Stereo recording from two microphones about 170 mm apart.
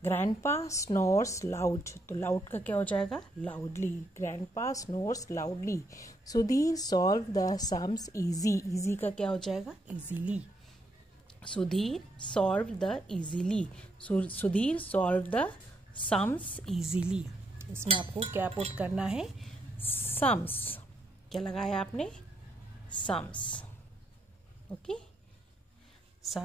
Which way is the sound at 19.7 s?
10° left (ahead or behind).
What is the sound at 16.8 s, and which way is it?
Speech, 5° right (ahead or behind).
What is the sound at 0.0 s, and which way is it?
Speech, 15° left (ahead or behind).